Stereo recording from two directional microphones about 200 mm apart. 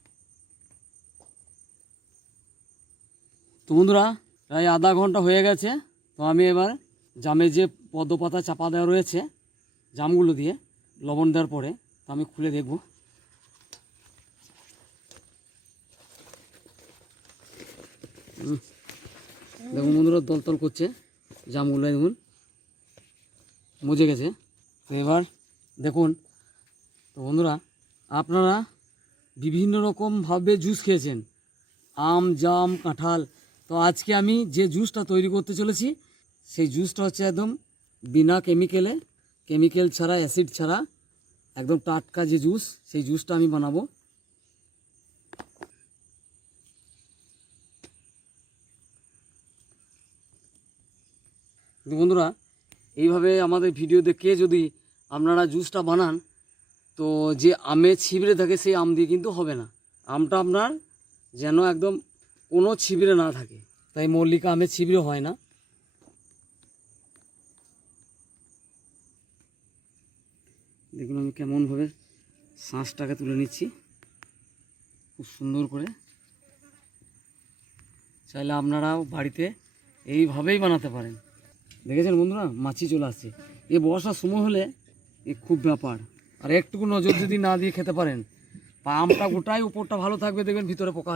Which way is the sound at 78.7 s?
Centre (ahead or behind).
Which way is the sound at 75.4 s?
5° left (ahead or behind).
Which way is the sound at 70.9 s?
Centre (ahead or behind).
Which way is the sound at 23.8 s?
25° left (ahead or behind).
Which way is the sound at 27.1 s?
25° left (ahead or behind).